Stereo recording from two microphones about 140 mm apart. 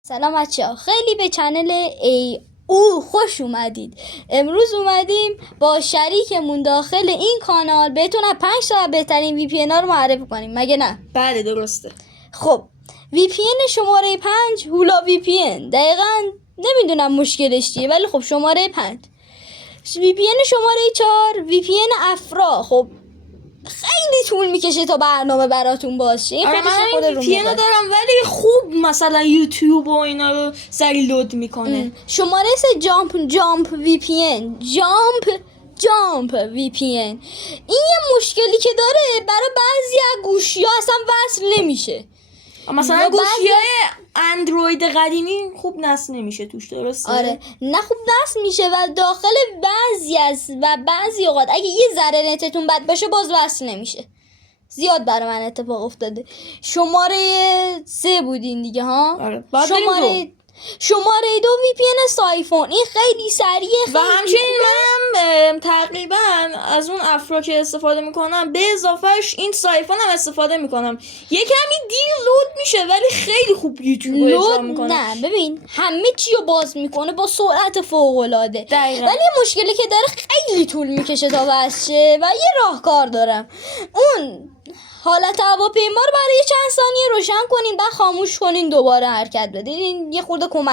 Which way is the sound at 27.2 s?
55° left (ahead or behind).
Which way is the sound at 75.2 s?
35° left (ahead or behind).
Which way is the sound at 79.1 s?
25° left (ahead or behind).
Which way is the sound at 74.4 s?
35° left (ahead or behind).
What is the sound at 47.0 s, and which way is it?
Speech, 30° left (ahead or behind).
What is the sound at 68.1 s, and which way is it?
A woman's voice, 55° left (ahead or behind).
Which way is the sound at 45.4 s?
65° left (ahead or behind).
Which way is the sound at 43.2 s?
40° left (ahead or behind).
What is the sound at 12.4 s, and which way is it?
A woman's voice, 25° left (ahead or behind).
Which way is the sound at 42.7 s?
50° left (ahead or behind).